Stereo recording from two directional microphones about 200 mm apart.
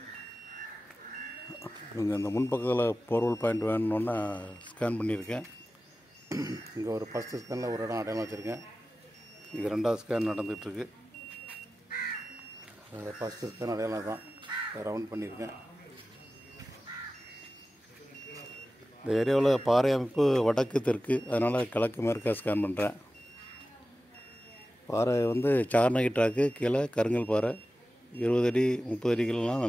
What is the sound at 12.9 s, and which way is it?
Speech, 15° right (ahead or behind).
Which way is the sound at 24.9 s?
15° left (ahead or behind).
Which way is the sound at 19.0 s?
Centre (ahead or behind).